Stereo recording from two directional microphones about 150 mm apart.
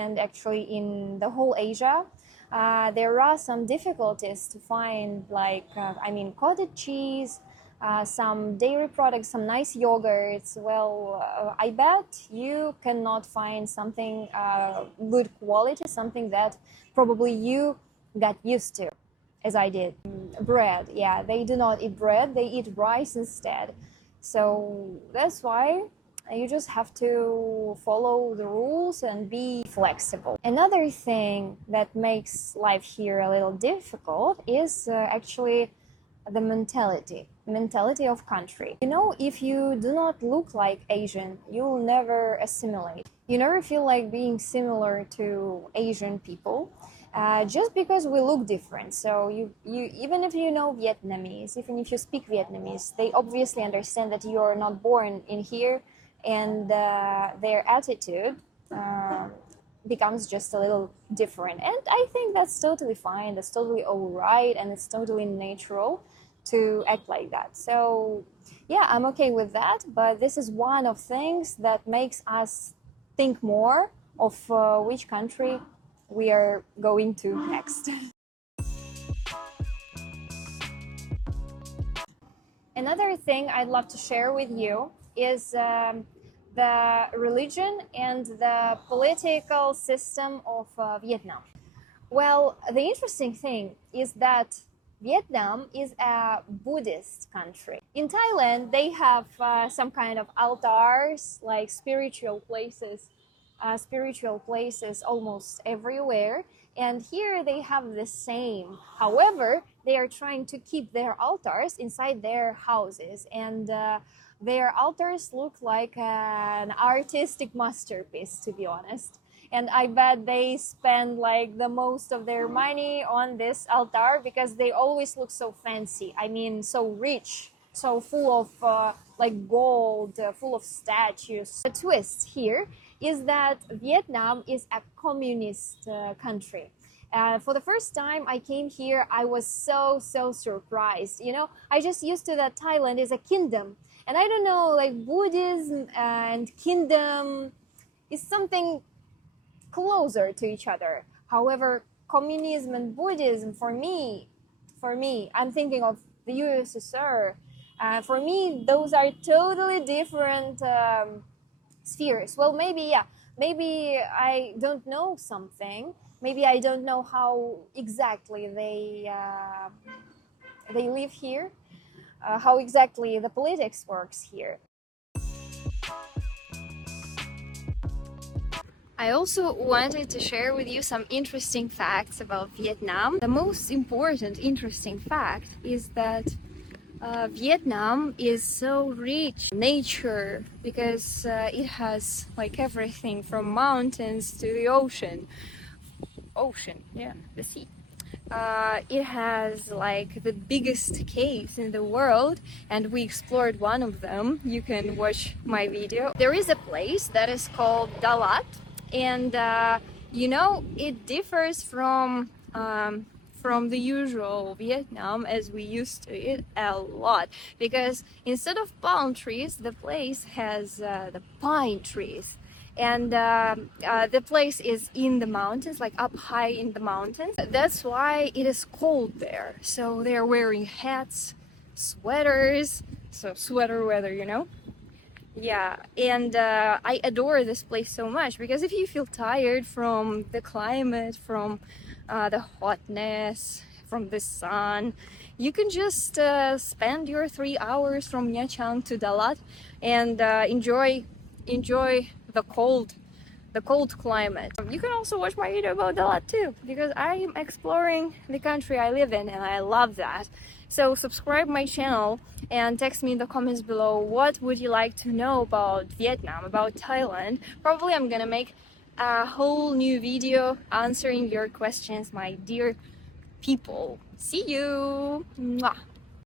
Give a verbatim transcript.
And actually in the whole Asia, uh, there are some difficulties to find, like, uh, I mean, cottage cheese, uh, some dairy products, some nice yogurts. Well, uh, I bet you cannot find something uh, good quality, something that probably you got used to, as I did. Bread, yeah, they do not eat bread, they eat rice instead. So that's why you just have to follow the rules and be flexible. Another thing that makes life here a little difficult is uh, actually the mentality, mentality of country. You know, if you do not look like Asian, you'll never assimilate. You never feel like being similar to Asian people. Uh, just because we look different. So you, you, even if you know Vietnamese, even if you speak Vietnamese, they obviously understand that you are not born in here, and uh, their attitude uh, becomes just a little different. And I think that's totally fine, that's totally all right, and it's totally natural to act like that. So yeah, I'm okay with that, but this is one of things that makes us think more of uh, which country we are going to next. Another thing I'd love to share with you is um, the religion and the political system of uh, Vietnam. Well, the interesting thing is that Vietnam is a Buddhist country. In Thailand, they have uh, some kind of altars, like spiritual places. Uh, spiritual places almost everywhere, and here they have the same. However, they are trying to keep their altars inside their houses, and uh, their altars look like an artistic masterpiece, to be honest. And I bet they spend like the most of their money on this altar because they always look so fancy. I mean, so rich, so full of uh, like gold, uh, full of statues. The twist here is that Vietnam is a communist uh, country. Uh, for the first time I came here, I was so, so surprised. You know, I just used to that Thailand is a kingdom. And I don't know, like Buddhism and kingdom is something closer to each other. However, communism and Buddhism, for me, for me, I'm thinking of the U S S R. Uh, for me, those are totally different um, spheres. Well, maybe, yeah, maybe I don't know something. Maybe I don't know how exactly they uh, they live here, uh, how exactly the politics works here. I also wanted to share with you some interesting facts about Vietnam. The most important interesting fact is that Uh, Vietnam is so rich in nature because uh, it has like everything from mountains to the ocean. Ocean, yeah, the sea. Uh, it has like the biggest caves in the world, and we explored one of them. You can watch my video. There is a place that is called Dalat, and uh, you know, it differs from um, from the usual Vietnam as we used to it a lot, because instead of palm trees, the place has uh, the pine trees, and uh, uh, the place is in the mountains, like up high in the mountains. That's why it is cold there. So they're wearing hats, sweaters, so sweater weather, you know. Yeah, and uh, I adore this place so much, because if you feel tired from the climate, from uh, the hotness, from the sun, you can just uh, spend your three hours from Nha Trang to Dalat and uh, enjoy enjoy the cold the cold climate. You can also watch my video about Dalat too, because I am exploring the country I live in and I love that. So subscribe my channel and text me in the comments below what would you like to know about Vietnam, about Thailand. Probably I'm gonna make a whole new video answering your questions, my dear people. See you! Mwah.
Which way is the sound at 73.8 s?
25° right (ahead or behind).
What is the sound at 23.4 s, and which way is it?
A woman's voice, 45° right (ahead or behind).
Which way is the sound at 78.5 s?
Centre (ahead or behind).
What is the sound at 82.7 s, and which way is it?
A woman's voice, 55° right (ahead or behind).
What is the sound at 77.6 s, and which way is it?
Speech, 25° right (ahead or behind).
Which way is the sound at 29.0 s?
50° right (ahead or behind).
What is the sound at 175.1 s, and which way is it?
Music, centre (ahead or behind).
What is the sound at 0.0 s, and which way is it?
A woman's voice, 50° right (ahead or behind).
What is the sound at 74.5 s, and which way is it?
A woman's voice, 45° right (ahead or behind).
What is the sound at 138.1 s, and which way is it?
A woman's voice, 55° right (ahead or behind).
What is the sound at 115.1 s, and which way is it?
A woman's voice, 60° right (ahead or behind).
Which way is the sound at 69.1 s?
50° right (ahead or behind).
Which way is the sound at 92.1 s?
55° right (ahead or behind).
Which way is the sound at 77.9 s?
50° right (ahead or behind).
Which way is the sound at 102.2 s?
40° right (ahead or behind).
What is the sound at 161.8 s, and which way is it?
A woman's voice, 55° right (ahead or behind).